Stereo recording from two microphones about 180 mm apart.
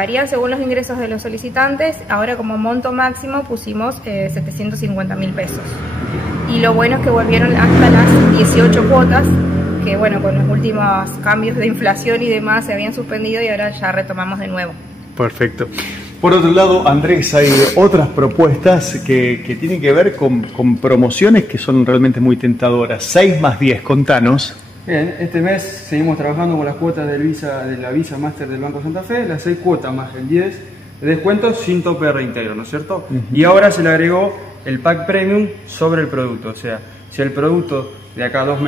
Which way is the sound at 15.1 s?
5° right (ahead or behind).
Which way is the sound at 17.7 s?
10° right (ahead or behind).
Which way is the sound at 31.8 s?
15° right (ahead or behind).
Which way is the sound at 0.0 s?
10° right (ahead or behind).